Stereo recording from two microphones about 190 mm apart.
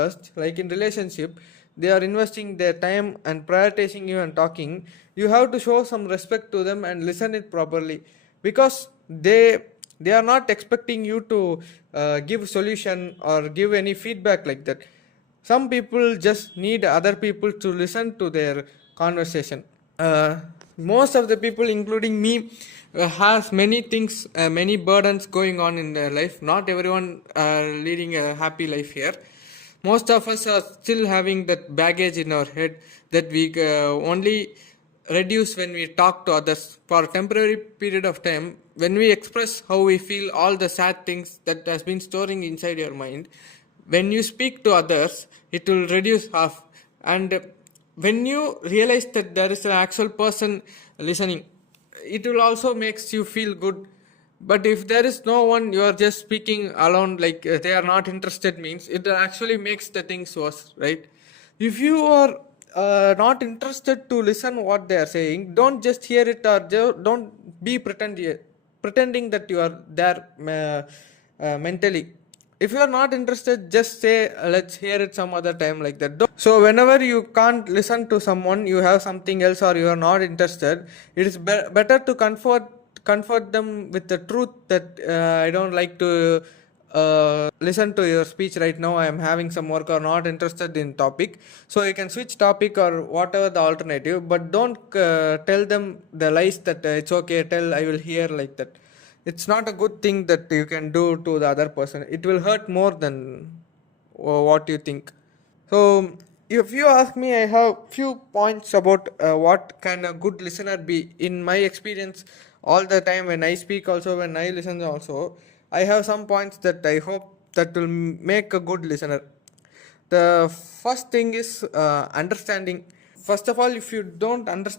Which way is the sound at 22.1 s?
45° left (ahead or behind).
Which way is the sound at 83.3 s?
55° left (ahead or behind).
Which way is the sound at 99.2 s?
55° left (ahead or behind).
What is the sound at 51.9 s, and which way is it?
A man's voice, 50° left (ahead or behind).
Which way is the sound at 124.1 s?
30° left (ahead or behind).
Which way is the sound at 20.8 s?
55° left (ahead or behind).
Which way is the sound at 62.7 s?
40° left (ahead or behind).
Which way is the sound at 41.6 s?
45° left (ahead or behind).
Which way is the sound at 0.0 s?
50° left (ahead or behind).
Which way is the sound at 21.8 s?
15° left (ahead or behind).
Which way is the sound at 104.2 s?
55° left (ahead or behind).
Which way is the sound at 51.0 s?
35° left (ahead or behind).